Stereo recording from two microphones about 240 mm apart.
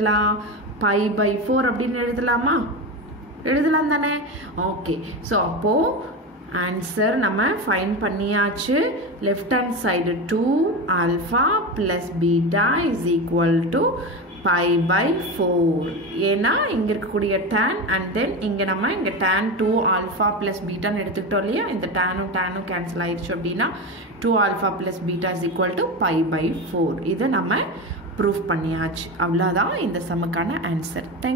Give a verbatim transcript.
pi by four அப்படின்னு எழுதலாமா? எழுதலாம் தானே? ஓகே. ஸோ அப்போ ஆன்சர் நம்ம ஃபைண்ட் பண்ணியாச்சு. Left hand side two alpha plus beta is equal to pi by four. ஏன்னா இங்க இருக்கக்கூடிய tan and then இங்க நம்ம இங்க tan two alpha plus beta எடுத்துக்கிட்டோம் இல்லையா? இந்த tanனும் tanனும் கேன்சல் ஆயிடுச்சு அப்படின்னா two alpha plus beta is equal to pi by four. இதை நம்ம ப்ரூஃப் பண்ணியாச்சு. அவ்வளோதான் இந்த சம்முக்கான ஆன்சர். தேங்க்யூ.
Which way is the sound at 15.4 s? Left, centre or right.
Right.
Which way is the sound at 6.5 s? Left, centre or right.
Right.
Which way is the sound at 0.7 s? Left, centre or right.
Right.